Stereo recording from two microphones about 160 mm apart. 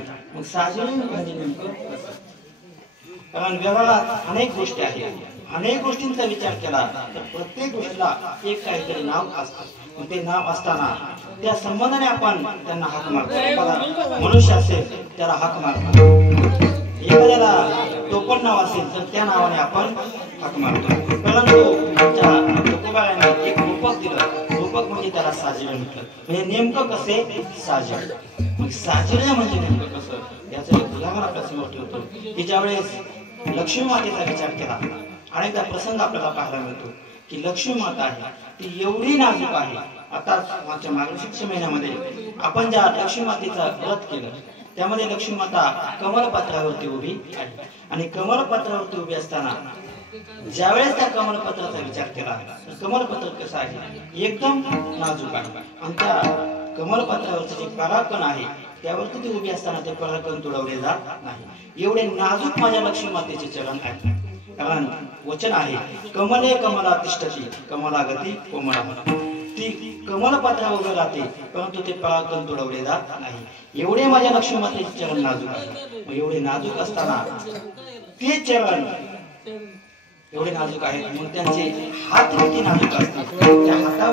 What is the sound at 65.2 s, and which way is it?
A man's voice, 50° left (ahead or behind).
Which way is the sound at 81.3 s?
50° left (ahead or behind).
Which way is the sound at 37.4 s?
50° left (ahead or behind).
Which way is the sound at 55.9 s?
50° left (ahead or behind).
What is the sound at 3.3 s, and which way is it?
Speech, 45° left (ahead or behind).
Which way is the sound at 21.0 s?
45° left (ahead or behind).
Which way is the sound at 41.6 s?
50° left (ahead or behind).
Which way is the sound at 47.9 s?
45° left (ahead or behind).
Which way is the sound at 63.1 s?
50° left (ahead or behind).